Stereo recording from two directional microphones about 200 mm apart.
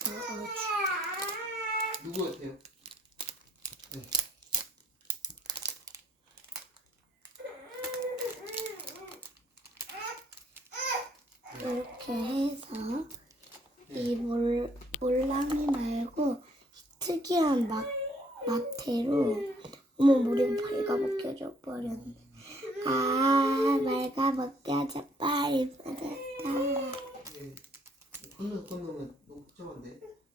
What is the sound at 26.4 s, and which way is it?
Baby cry, 30° right (ahead or behind).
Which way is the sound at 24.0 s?
20° right (ahead or behind).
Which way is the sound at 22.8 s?
15° right (ahead or behind).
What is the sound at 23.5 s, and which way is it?
Female singing, 15° right (ahead or behind).